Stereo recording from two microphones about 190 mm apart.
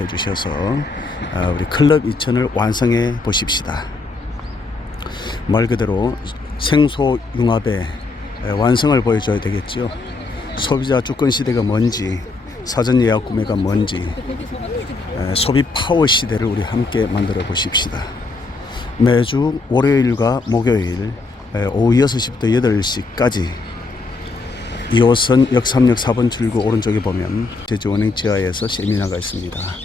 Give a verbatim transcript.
해주셔서 우리 클럽 이천을 완성해 보십시다. 말 그대로 생소융합의 완성을 보여줘야 되겠죠. 소비자 주권 시대가 뭔지, 사전 예약 구매가 뭔지, 소비 파워 시대를 우리 함께 만들어 보십시다. 매주 월요일과 목요일 오후 여섯 시부터 여덟 시까지 이 호선 역삼역 사 번 출구 오른쪽에 보면 제주은행 지하에서 세미나가 있습니다.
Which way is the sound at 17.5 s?
25° left (ahead or behind).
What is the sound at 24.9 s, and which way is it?
Speech, 25° left (ahead or behind).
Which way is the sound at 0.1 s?
25° left (ahead or behind).